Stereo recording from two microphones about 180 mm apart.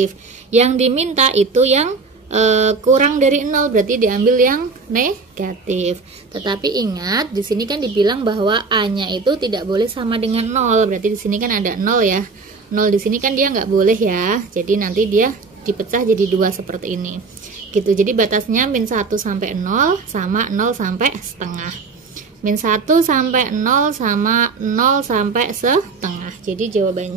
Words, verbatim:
Yang diminta itu yang e, kurang dari nol, berarti diambil yang negatif. Tetapi ingat, di sini kan dibilang bahwa A-nya itu tidak boleh sama dengan nol. Berarti di sini kan ada nol ya. nol di sini kan dia nggak boleh ya. Jadi nanti dia dipecah jadi dua seperti ini. Gitu. Jadi batasnya min satu sampai nol sama nol sampai setengah. Min satu sampai nol sama nol sampai setengah. Jadi jawabannya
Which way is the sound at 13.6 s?
50° right (ahead or behind).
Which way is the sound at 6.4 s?
25° right (ahead or behind).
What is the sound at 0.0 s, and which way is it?
A woman's voice, 40° right (ahead or behind).